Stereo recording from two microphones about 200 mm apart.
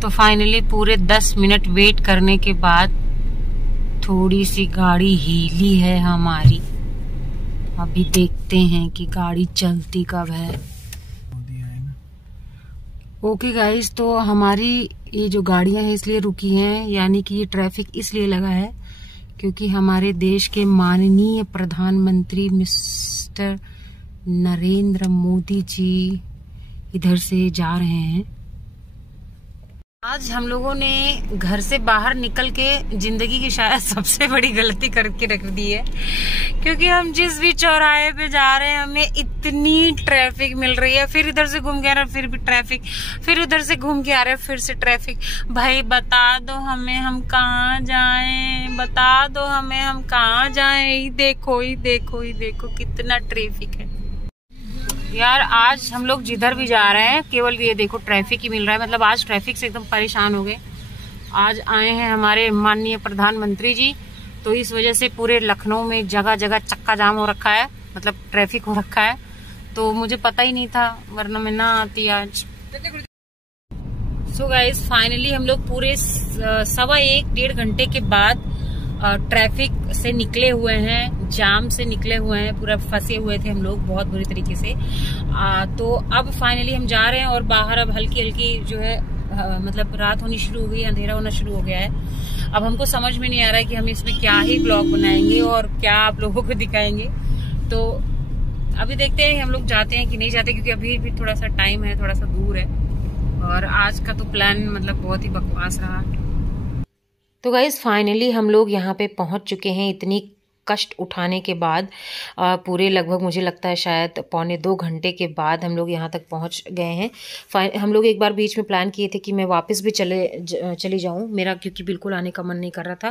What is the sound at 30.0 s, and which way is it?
Speech, 10° right (ahead or behind).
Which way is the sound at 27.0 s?
5° left (ahead or behind).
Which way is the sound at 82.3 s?
5° left (ahead or behind).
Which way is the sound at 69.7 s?
20° left (ahead or behind).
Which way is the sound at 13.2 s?
15° left (ahead or behind).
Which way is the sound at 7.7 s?
Centre (ahead or behind).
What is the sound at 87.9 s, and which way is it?
Speech, 25° left (ahead or behind).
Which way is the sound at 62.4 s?
5° left (ahead or behind).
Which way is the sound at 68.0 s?
15° left (ahead or behind).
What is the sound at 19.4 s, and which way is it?
Speech, 20° left (ahead or behind).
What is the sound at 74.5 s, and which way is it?
Speech, 5° left (ahead or behind).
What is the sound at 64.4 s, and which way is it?
Speech, 15° right (ahead or behind).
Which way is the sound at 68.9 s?
Centre (ahead or behind).